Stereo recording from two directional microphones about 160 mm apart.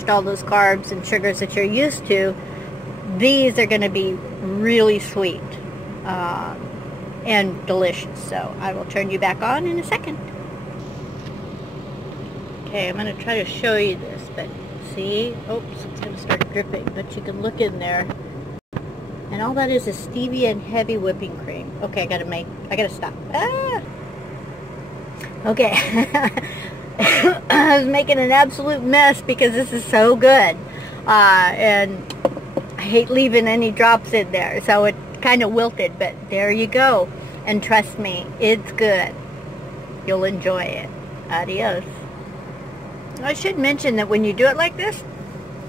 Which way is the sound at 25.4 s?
10° left (ahead or behind).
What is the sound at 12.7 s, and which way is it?
Speech, 5° left (ahead or behind).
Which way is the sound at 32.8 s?
20° left (ahead or behind).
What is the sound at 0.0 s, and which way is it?
Speech, 20° left (ahead or behind).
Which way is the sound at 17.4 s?
25° left (ahead or behind).